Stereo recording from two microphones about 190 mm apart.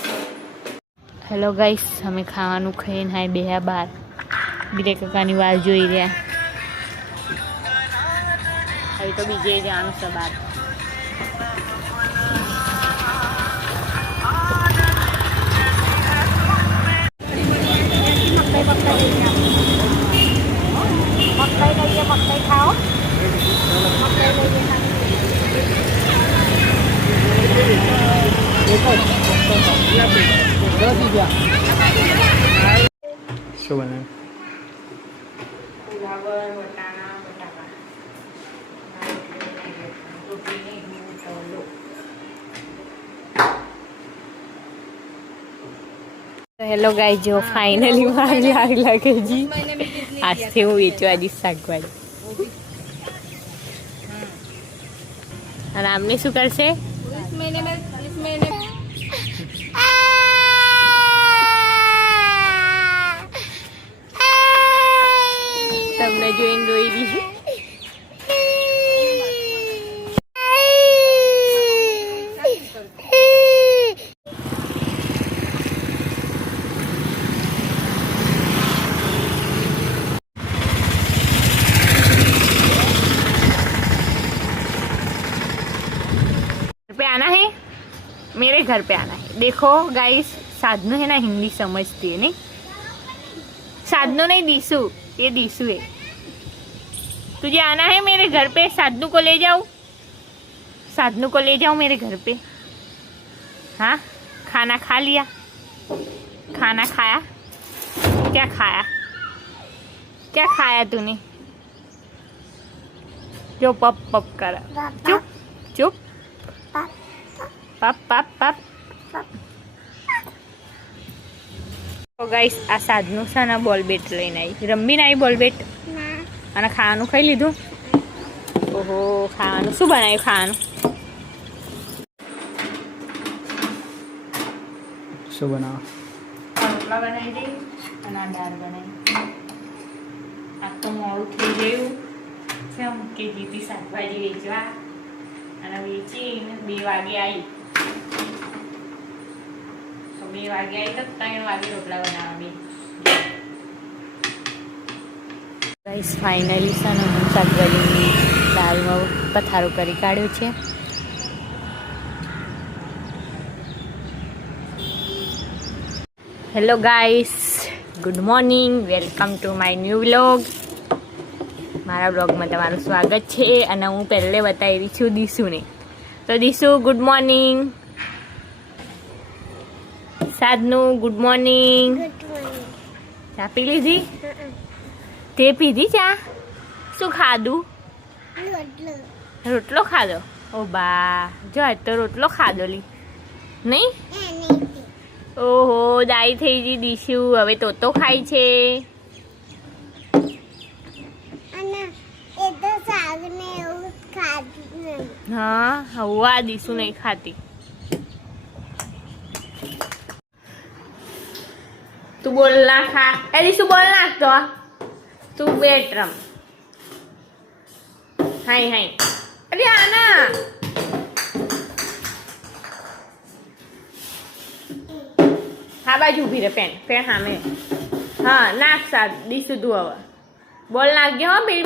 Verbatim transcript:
Hello guys, અમે ખાવાનું ખાઈને હાય બેહ્યા બહાર. બીરે કાકાની વાર જોઈ રહ્યા. હવે તો બીજે જવાનું છે બહાર. મકાઈ લઈએ, મકાઈ ખાઓ. મકાઈ લઈએ શું બનાવ્યું? ફુલાવર, વટાણા, બટાકા, રોટલી, તવલો. હેલો ગાઈસ, જો ફાઇનલી વાર લાગ લાગે જી. આજથી હું વેચવા જઈશ શાકભાજી. અને આમને શું કરશે? તમને જોઈને રોઈ દી. पे आना है, मेरे घर पे आना है. देखो गाइस, साधनु है ना हिंदी समझती है नहीं. साधनु नहीं, दीसू. ये दीसू है. तुझे आना है मेरे घर पे. साधनु को ले जाऊं? साधनु को ले जाऊं मेरे घर पे? हाँ, खाना खा लिया? खाना खाया? क्या खाया? क्या खाया तूने? जो पप पप करा. चुप चुप. पप पप पप. તો ગાઈસ, આ સાધનું છે ને બોલ બેટ લઈને આવી. રમીને આવી બોલ બેટ. અને ખાવાનું ખાઈ લીધું. ઓહો, ખાવાનું શું બનાવ્યું? ખાવાનું શું બનાવો? રોટલા બનાવી દઈ અને આ દાળ બનાવી. આ તો મોડું થઈ ગયું છે. મૂકી દીધી શાકભાજી વેચવા અને વેચીને બે વાગે આવી. તો બે વાગે આવી તો ત્રણ વાગે રોટલા બનાવવા બે. ગાઈસ, ફાઇનલી છે ને હું શાકભાજીની દાળમાં પથારો કરી કાઢ્યો છે. Hello guys, good morning. Welcome to my new vlog. મારા બ્લોગમાં તમારું સ્વાગત છે. અને હું પહેલે બતાવી રહી છું દીશુને. તો દીશુ, ગુડ મોર્નિંગ. સાધનું, good morning. ચા પી લીધી? તે પીધી ચા? શું ખાધું? રોટલો ખાધો? ઓ બા, જો આજ તો રોટલો ખાધો લી નહીં? ઓહો, દાઈ થઈ ગઈ દીશુ. હવે તો તો ખાય છે. હા, હવા દીશુ નહીં ખાતી. તું બોલ ના ખા. એ દીશુ બોલ નાખતો. તું બેટ રમ. હાય હાય. અરે આના હા બાજુ ઉભી રહે. પેન પેન સામે. હા, નાખ સાથ દીશુ તું હવે. બોલ નાખજો હો.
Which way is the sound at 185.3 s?
15° left (ahead or behind).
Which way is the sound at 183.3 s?
15° left (ahead or behind).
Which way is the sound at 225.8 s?
15° left (ahead or behind).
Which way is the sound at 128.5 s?
35° left (ahead or behind).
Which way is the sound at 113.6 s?
15° right (ahead or behind).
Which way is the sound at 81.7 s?
60° left (ahead or behind).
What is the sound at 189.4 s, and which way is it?
A child's voice, 5° left (ahead or behind).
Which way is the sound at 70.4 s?
5° left (ahead or behind).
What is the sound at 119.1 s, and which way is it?
Dog, centre (ahead or behind).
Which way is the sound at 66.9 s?
50° left (ahead or behind).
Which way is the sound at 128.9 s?
20° left (ahead or behind).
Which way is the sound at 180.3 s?
10° left (ahead or behind).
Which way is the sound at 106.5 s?
10° right (ahead or behind).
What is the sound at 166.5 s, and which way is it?
Speech, 10° left (ahead or behind).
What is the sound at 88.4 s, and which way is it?
Speech, 15° right (ahead or behind).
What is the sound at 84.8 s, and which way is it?
Vehicle, 15° left (ahead or behind).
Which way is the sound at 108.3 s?
15° right (ahead or behind).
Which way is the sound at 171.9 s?
15° left (ahead or behind).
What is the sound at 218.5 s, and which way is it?
A woman's voice, 15° left (ahead or behind).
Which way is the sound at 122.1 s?
10° left (ahead or behind).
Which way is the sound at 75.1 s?
55° right (ahead or behind).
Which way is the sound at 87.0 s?
15° right (ahead or behind).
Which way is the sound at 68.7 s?
50° left (ahead or behind).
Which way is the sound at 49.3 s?
20° right (ahead or behind).